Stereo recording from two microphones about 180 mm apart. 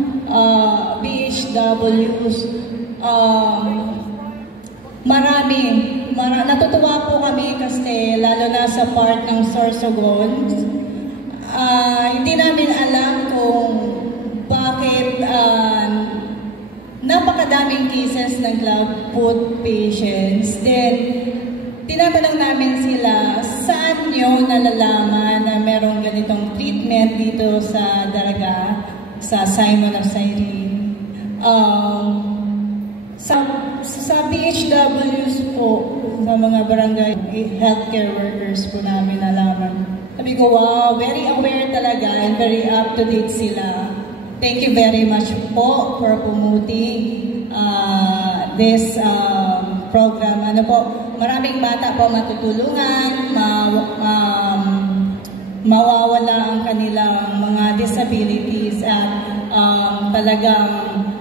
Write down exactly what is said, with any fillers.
uh, B H Ws. Um, marami, mara, natutuwa po kami kasi lalo na sa part ng Sorsogon. Uh, hindi namin alam kung bakit uh, napakadaming cases ng club foot patients. Then, tinatanong namin sila, saan nyo nalalaman na merong ganitong treatment dito sa Daraga, sa Simon of Cyrene? Um, sa, sa B H Ws po, sa mga barangay healthcare workers po namin nalaman. Sabi ko, wow, very aware talaga and very up-to-date sila. Thank you very much po for promoting uh, this um, program. Ano po, maraming bata po matutulungan, ma um, mawawala ang kanilang mga disabilities at um, talagang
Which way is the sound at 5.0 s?
50° right (ahead or behind).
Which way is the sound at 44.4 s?
50° right (ahead or behind).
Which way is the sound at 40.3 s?
50° right (ahead or behind).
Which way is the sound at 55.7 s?
50° right (ahead or behind).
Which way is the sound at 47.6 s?
50° right (ahead or behind).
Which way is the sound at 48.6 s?
50° right (ahead or behind).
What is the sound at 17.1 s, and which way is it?
A woman's voice, 50° right (ahead or behind).